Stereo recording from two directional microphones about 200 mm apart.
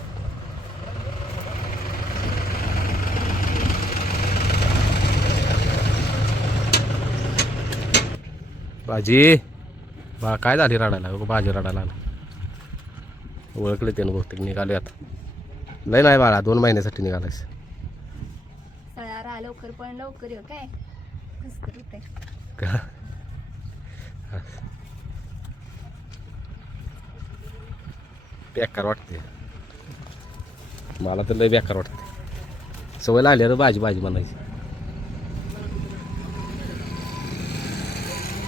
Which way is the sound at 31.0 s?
30° left (ahead or behind).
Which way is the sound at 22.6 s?
10° left (ahead or behind).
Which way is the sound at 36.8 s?
55° left (ahead or behind).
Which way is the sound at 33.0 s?
20° left (ahead or behind).